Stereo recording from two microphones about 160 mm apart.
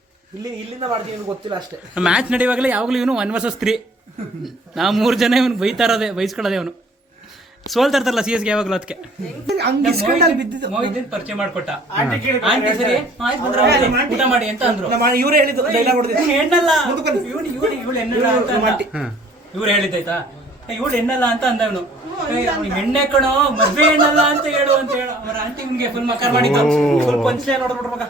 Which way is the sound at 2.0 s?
5° right (ahead or behind).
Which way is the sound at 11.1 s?
5° right (ahead or behind).